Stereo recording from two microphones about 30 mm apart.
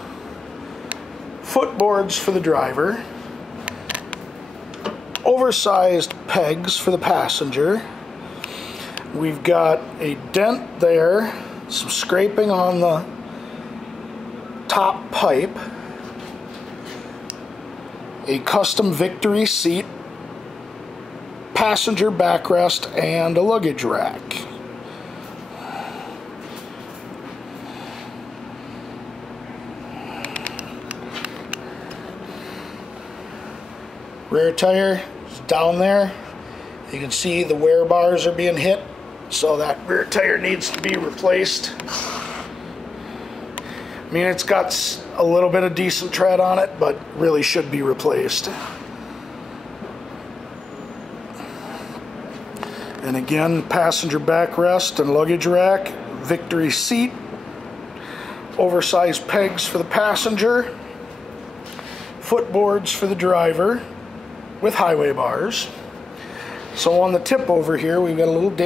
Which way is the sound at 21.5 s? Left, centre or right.
Centre.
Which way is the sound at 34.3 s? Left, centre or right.
Centre.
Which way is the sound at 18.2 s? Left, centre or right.
Centre.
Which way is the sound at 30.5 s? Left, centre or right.
Right.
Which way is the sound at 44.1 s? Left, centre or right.
Centre.